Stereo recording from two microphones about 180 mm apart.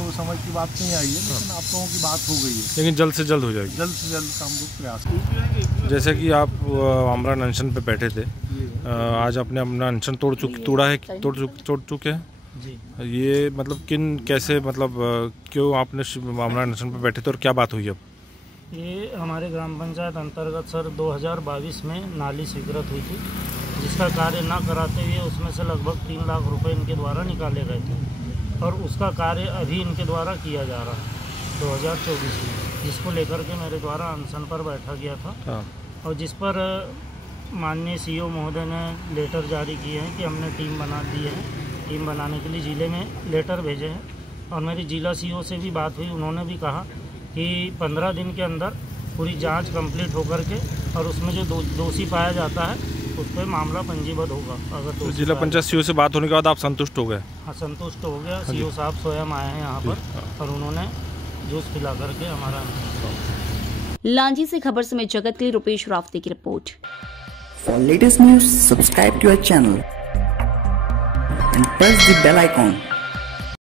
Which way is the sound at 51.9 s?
Centre (ahead or behind).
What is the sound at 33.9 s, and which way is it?
Speech, centre (ahead or behind).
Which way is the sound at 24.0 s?
Centre (ahead or behind).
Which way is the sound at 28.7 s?
5° right (ahead or behind).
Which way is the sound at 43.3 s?
Centre (ahead or behind).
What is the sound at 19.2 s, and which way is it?
Speech, centre (ahead or behind).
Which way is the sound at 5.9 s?
Centre (ahead or behind).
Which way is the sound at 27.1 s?
5° right (ahead or behind).